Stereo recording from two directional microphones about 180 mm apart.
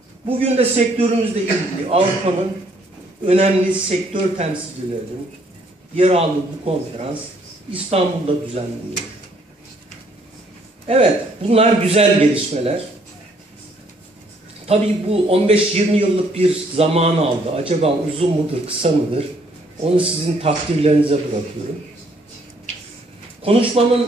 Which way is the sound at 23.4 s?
30° right (ahead or behind).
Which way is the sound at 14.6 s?
35° right (ahead or behind).